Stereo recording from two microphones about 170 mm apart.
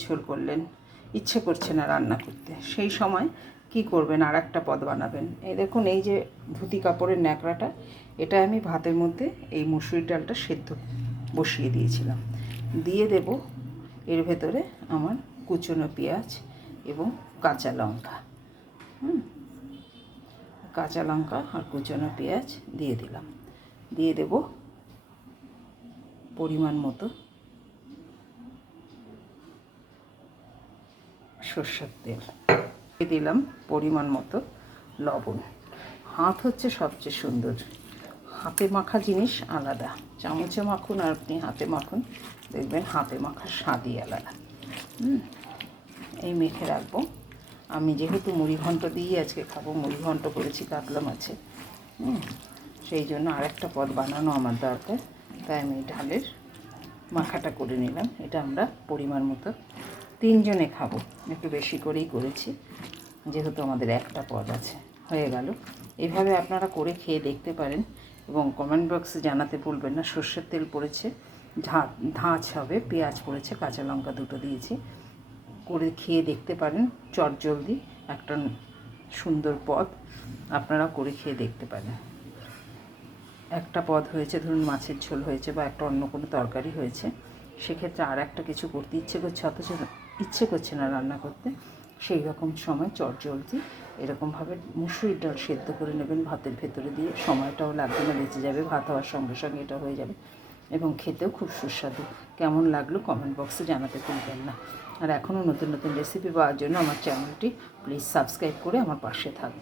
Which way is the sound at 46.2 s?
10° left (ahead or behind).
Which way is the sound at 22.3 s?
5° left (ahead or behind).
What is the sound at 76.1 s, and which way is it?
Speech, 10° left (ahead or behind).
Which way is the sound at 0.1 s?
5° left (ahead or behind).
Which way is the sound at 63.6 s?
10° left (ahead or behind).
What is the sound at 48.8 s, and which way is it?
Speech, 10° left (ahead or behind).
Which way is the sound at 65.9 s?
10° left (ahead or behind).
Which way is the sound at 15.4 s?
20° right (ahead or behind).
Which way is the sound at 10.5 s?
20° right (ahead or behind).